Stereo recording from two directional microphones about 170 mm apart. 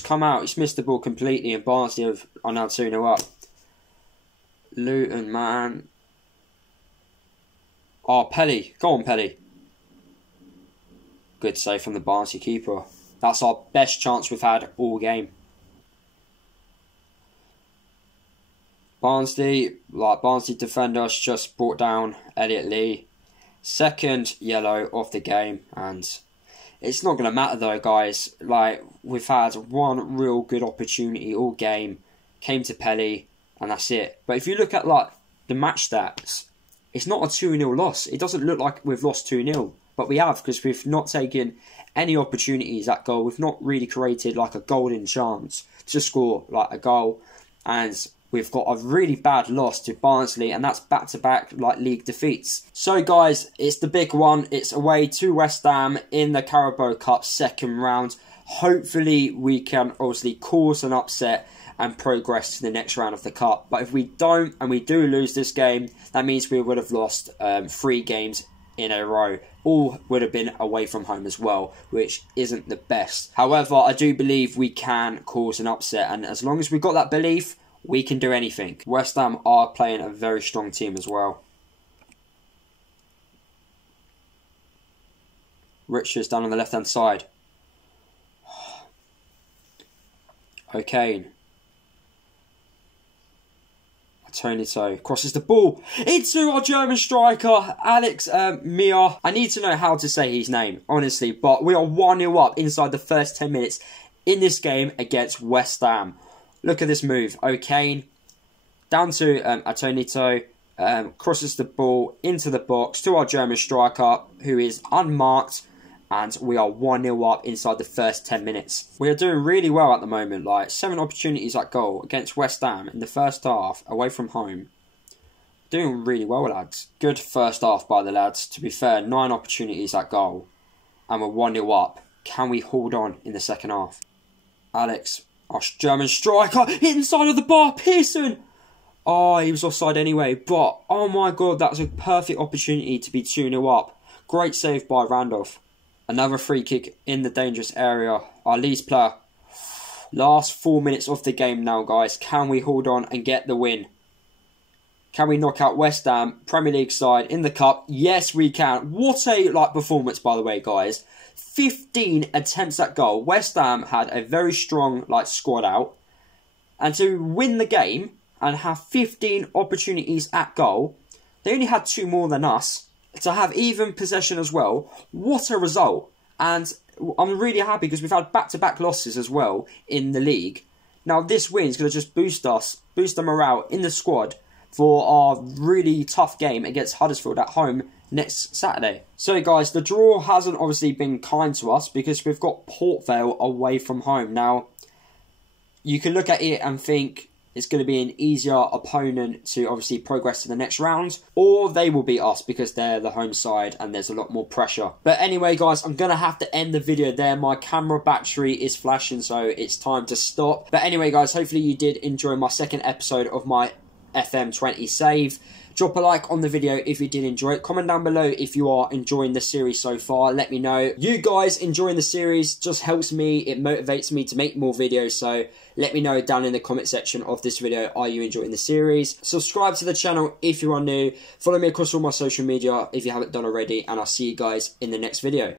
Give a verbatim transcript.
come out. He's missed the ball completely, and Barnsley are now two nil up. Luton, man. Oh, Pelly. Go on, Pelly. Good save from the Barnsley keeper. That's our best chance we've had all game. Barnsley, like Barnsley defenders, just brought down Elliot Lee. Second yellow of the game, and it's not going to matter though, guys. Like, we've had one real good opportunity all game, came to Pelly, and that's it. But if you look at like the match stats, it's not a two nil loss. It doesn't look like we've lost two nil, but we have, because we've not taken any opportunities at goal. We've not really created like a golden chance to score like a goal, and we've got a really bad loss to Barnsley, and that's back-to-back like league defeats. So guys, it's the big one. It's away to West Ham in the Carabao Cup second round. Hopefully we can obviously cause an upset and progress to the next round of the Cup. But if we don't, and we do lose this game, that means we would have lost um, three games in a row. All would have been away from home as well, which isn't the best. However, I do believe we can cause an upset, and as long as we've got that belief, we can do anything. West Ham are playing a very strong team as well. Richards down on the left-hand side. O'Kane. Tonito crosses the ball into our German striker, Alex um, Mia. I need to know how to say his name, honestly, but we are one nil up inside the first ten minutes in this game against West Ham. Look at this move. O'Kane down to um, Atonito, um, crosses the ball into the box to our German striker, who is unmarked, and we are one nil up inside the first ten minutes. We are doing really well at the moment, like seven opportunities at goal against West Ham in the first half, away from home. Doing really well, lads. Good first half by the lads. To be fair, nine opportunities at goal, and we're one nil up. Can we hold on in the second half? Alex, our German striker, inside of the bar, Pearson. Oh, he was offside anyway, but oh my god, that's a perfect opportunity to be two nil up. Great save by Randolph. Another free kick in the dangerous area. Our Leeds player. Last four minutes of the game now, guys. Can we hold on and get the win? Can we knock out West Ham, Premier League side, in the Cup? Yes, we can. What a like performance, by the way, guys. fifteen attempts at goal. West Ham had a very strong like squad out, and to win the game and have fifteen opportunities at goal, they only had two more than us. To have even possession as well, what a result. And I'm really happy because we've had back-to-back losses as well in the league. Now this win is going to just boost us, boost the morale in the squad for our really tough game against Huddersfield at home next Saturday. So guys, the draw hasn't obviously been kind to us because we've got Port Vale away from home. Now, you can look at it and think it's going to be an easier opponent to obviously progress to the next round, or they will beat us because they're the home side and there's a lot more pressure. But anyway, guys, I'm going to have to end the video there. My camera battery is flashing, so it's time to stop. But anyway, guys, hopefully you did enjoy my second episode of my F M twenty save. Drop a like on the video if you did enjoy it. Comment down below if you are enjoying the series so far. Let me know. You guys enjoying the series just helps me. It motivates me to make more videos. So let me know down in the comment section of this video. Are you enjoying the series? Subscribe to the channel if you are new. Follow me across all my social media if you haven't done already. And I'll see you guys in the next video.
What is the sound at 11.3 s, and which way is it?
Speech, 30° left (ahead or behind).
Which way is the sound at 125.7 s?
30° left (ahead or behind).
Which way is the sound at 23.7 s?
30° left (ahead or behind).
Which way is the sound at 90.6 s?
30° left (ahead or behind).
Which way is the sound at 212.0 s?
25° left (ahead or behind).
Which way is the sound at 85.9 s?
30° left (ahead or behind).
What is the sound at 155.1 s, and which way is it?
Speech, 30° left (ahead or behind).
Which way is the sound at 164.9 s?
30° left (ahead or behind).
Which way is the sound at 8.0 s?
30° left (ahead or behind).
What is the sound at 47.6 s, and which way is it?
Speech, 25° left (ahead or behind).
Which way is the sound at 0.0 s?
30° left (ahead or behind).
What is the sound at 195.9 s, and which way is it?
Speech, 30° left (ahead or behind).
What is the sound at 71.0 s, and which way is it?
Speech, 25° left (ahead or behind).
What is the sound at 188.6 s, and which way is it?
Speech, 30° left (ahead or behind).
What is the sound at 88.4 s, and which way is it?
Gasp, 30° left (ahead or behind).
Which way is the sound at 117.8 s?
25° left (ahead or behind).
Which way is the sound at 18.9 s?
30° left (ahead or behind).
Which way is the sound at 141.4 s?
30° left (ahead or behind).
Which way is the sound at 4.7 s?
25° left (ahead or behind).